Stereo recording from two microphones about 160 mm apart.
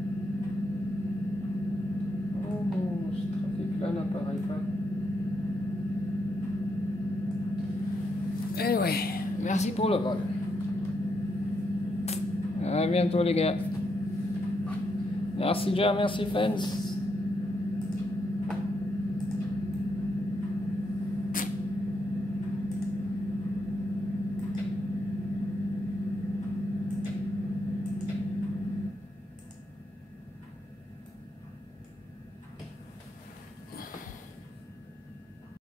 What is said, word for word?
Oh, ce trafic-là n'apparaît pas. Eh ouais, merci pour le vol. À bientôt les gars. Merci Jer, merci Fence.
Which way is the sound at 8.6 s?
75° left (ahead or behind).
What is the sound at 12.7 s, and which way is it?
Speech, 40° left (ahead or behind).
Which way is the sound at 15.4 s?
35° left (ahead or behind).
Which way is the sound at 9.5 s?
40° left (ahead or behind).